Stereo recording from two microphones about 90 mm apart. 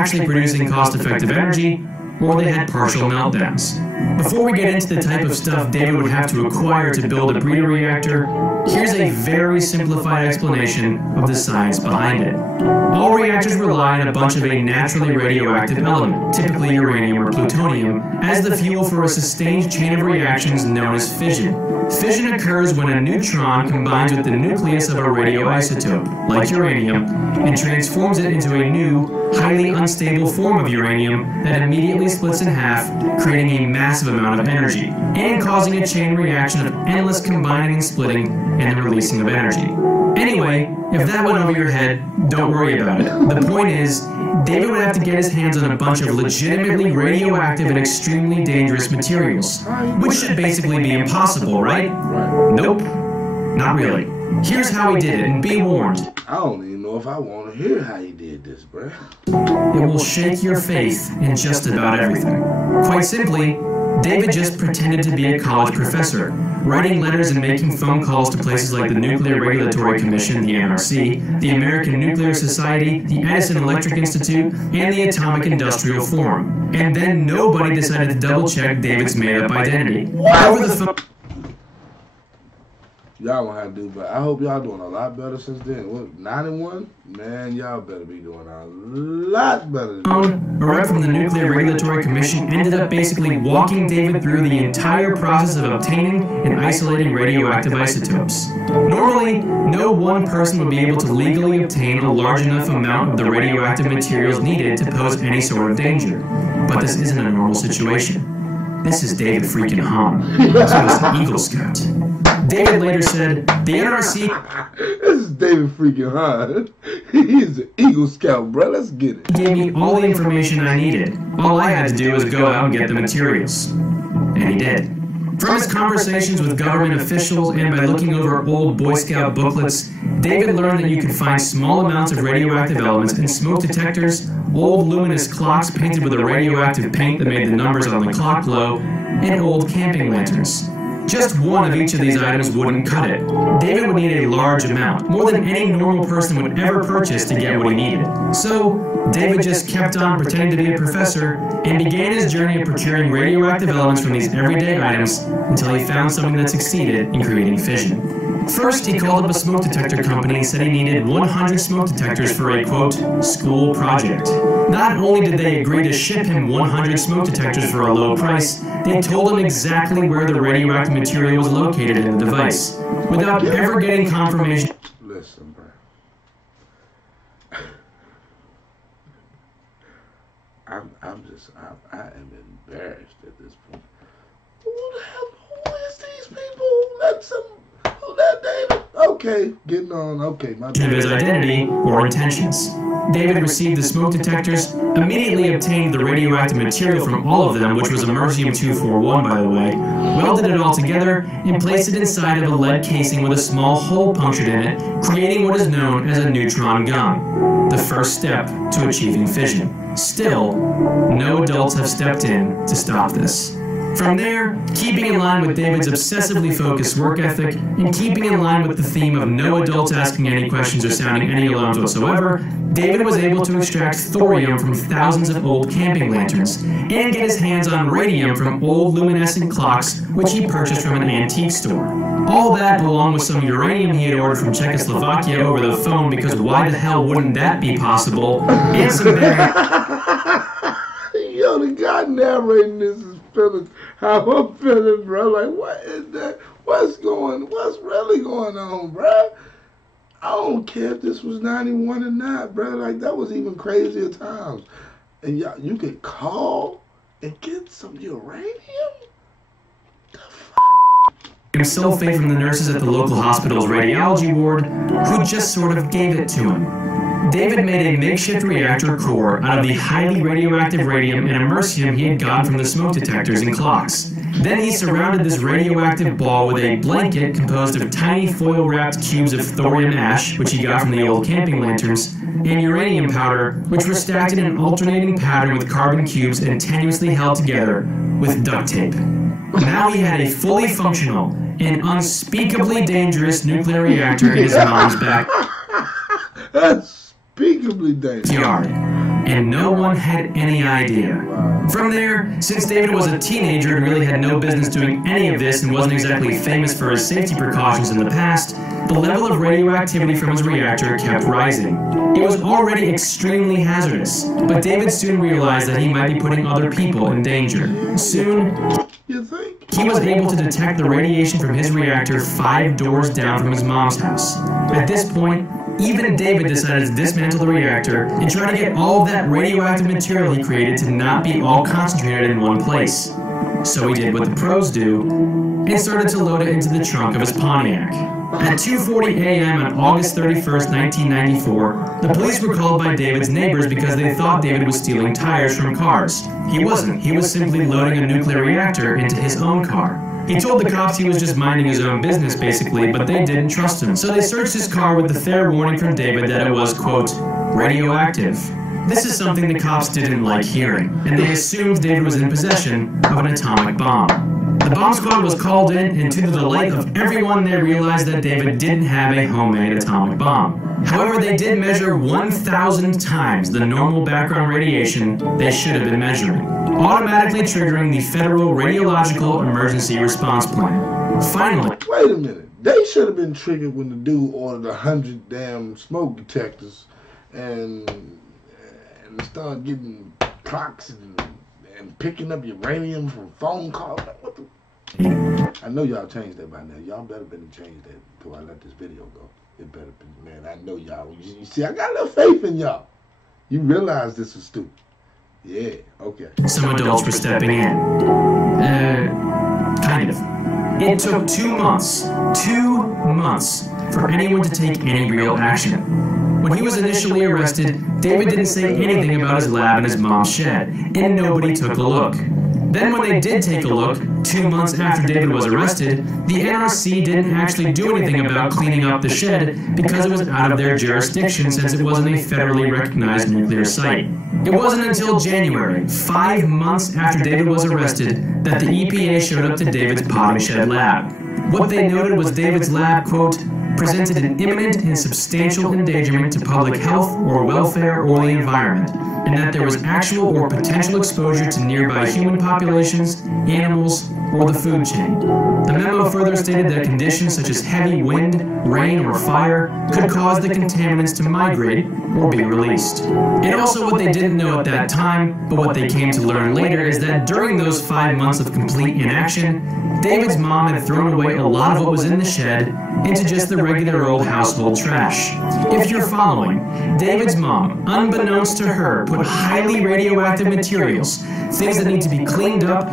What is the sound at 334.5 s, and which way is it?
Speech, centre (ahead or behind).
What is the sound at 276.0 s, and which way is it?
Speech, centre (ahead or behind).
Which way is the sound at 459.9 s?
Centre (ahead or behind).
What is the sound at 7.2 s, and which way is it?
Speech, centre (ahead or behind).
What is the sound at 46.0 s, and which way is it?
A man's voice, centre (ahead or behind).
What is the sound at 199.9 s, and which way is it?
Speech, 15° right (ahead or behind).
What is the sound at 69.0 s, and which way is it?
Speech, centre (ahead or behind).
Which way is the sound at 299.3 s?
Centre (ahead or behind).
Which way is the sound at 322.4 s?
Centre (ahead or behind).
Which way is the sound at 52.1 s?
15° right (ahead or behind).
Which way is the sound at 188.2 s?
10° right (ahead or behind).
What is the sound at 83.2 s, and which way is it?
A man's voice, 10° right (ahead or behind).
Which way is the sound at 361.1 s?
5° right (ahead or behind).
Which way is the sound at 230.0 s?
Centre (ahead or behind).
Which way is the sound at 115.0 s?
15° right (ahead or behind).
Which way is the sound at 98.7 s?
Centre (ahead or behind).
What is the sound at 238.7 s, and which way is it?
Speech, centre (ahead or behind).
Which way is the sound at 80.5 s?
Centre (ahead or behind).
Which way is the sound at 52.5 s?
Centre (ahead or behind).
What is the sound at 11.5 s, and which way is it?
Speech, centre (ahead or behind).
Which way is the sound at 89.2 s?
15° right (ahead or behind).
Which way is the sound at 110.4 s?
15° right (ahead or behind).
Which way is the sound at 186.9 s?
15° right (ahead or behind).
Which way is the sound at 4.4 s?
Centre (ahead or behind).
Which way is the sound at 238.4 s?
15° right (ahead or behind).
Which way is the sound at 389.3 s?
10° right (ahead or behind).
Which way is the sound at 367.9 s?
Centre (ahead or behind).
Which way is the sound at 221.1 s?
Centre (ahead or behind).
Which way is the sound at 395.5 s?
10° right (ahead or behind).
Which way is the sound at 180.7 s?
15° right (ahead or behind).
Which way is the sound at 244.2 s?
20° right (ahead or behind).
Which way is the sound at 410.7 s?
Centre (ahead or behind).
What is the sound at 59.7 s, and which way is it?
A man's voice, centre (ahead or behind).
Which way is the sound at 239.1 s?
15° right (ahead or behind).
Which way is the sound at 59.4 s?
15° right (ahead or behind).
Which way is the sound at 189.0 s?
10° right (ahead or behind).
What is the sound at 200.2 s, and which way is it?
Speech, centre (ahead or behind).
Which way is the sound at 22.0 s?
Centre (ahead or behind).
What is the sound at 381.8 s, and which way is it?
Speech, 15° right (ahead or behind).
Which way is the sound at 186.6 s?
10° right (ahead or behind).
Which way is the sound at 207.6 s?
Centre (ahead or behind).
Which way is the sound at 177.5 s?
15° right (ahead or behind).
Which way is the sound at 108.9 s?
Centre (ahead or behind).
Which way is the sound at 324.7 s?
Centre (ahead or behind).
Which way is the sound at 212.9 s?
Centre (ahead or behind).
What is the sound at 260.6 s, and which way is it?
Beep, centre (ahead or behind).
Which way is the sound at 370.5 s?
10° right (ahead or behind).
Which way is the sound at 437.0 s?
Centre (ahead or behind).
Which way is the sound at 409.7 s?
Centre (ahead or behind).